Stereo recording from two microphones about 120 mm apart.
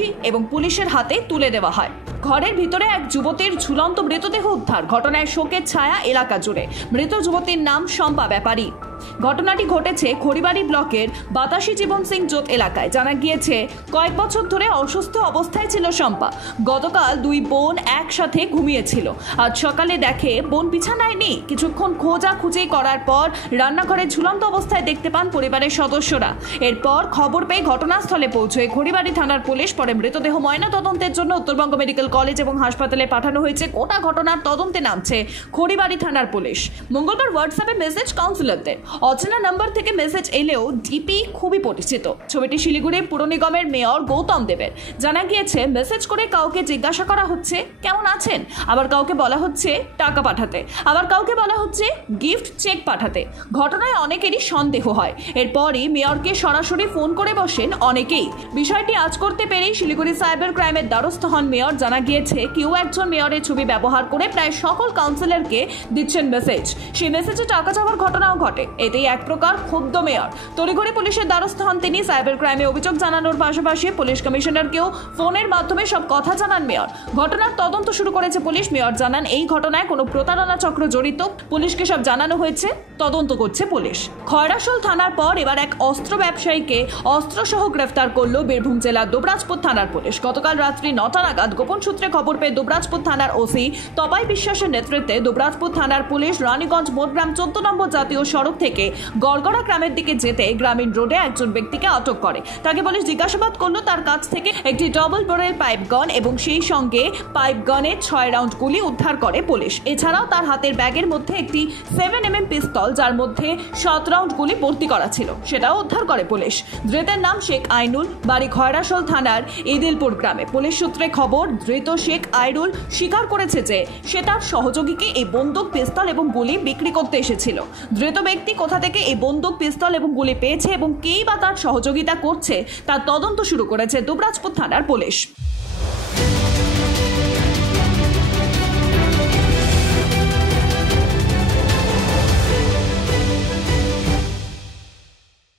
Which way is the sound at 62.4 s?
60° right (ahead or behind).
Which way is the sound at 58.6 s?
50° right (ahead or behind).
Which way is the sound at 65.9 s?
50° right (ahead or behind).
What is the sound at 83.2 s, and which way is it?
A woman's voice, 50° right (ahead or behind).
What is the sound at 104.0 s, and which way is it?
A woman's voice, 55° right (ahead or behind).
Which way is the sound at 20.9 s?
70° right (ahead or behind).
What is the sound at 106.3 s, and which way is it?
A woman's voice, 50° right (ahead or behind).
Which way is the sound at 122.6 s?
50° right (ahead or behind).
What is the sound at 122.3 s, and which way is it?
A woman's voice, 65° right (ahead or behind).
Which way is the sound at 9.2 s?
55° right (ahead or behind).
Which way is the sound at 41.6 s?
60° right (ahead or behind).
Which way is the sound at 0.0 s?
65° right (ahead or behind).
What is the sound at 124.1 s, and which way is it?
A woman's voice, 40° right (ahead or behind).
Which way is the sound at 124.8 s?
55° right (ahead or behind).